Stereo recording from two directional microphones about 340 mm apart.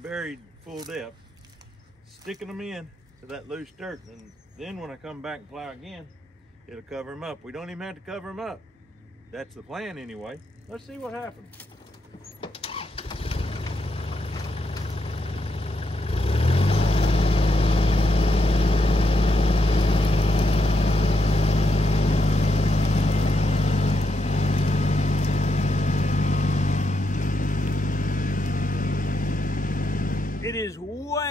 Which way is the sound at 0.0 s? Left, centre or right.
Centre.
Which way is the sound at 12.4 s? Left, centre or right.
Centre.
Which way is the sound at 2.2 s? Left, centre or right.
Centre.